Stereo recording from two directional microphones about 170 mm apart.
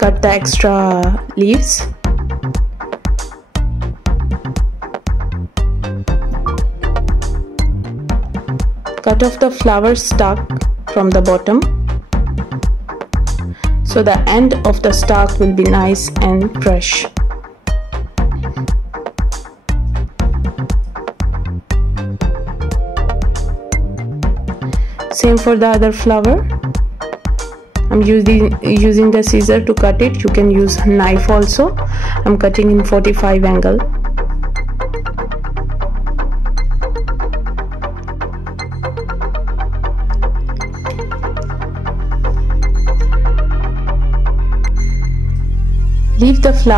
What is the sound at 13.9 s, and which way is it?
Speech, 20° right (ahead or behind).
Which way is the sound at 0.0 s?
20° right (ahead or behind).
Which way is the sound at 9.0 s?
20° right (ahead or behind).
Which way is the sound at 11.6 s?
Centre (ahead or behind).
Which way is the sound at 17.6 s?
Centre (ahead or behind).